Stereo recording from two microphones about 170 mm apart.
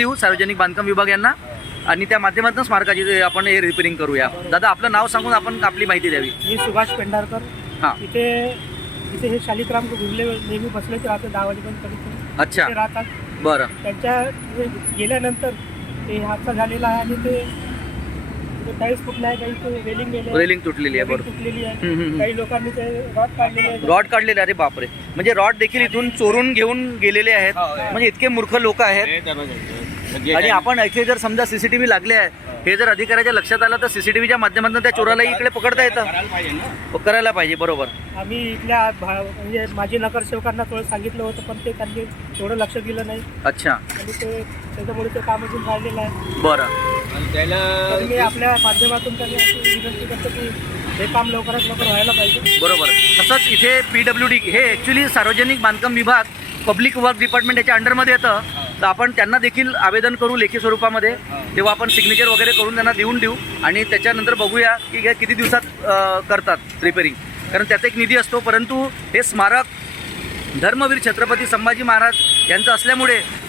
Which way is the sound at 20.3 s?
5° right (ahead or behind).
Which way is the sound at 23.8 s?
Centre (ahead or behind).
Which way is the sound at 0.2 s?
Centre (ahead or behind).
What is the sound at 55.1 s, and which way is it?
Speech, centre (ahead or behind).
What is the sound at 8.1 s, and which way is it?
Speech, 50° right (ahead or behind).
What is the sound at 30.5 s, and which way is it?
Speech, 10° right (ahead or behind).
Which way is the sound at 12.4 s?
Centre (ahead or behind).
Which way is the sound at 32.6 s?
5° right (ahead or behind).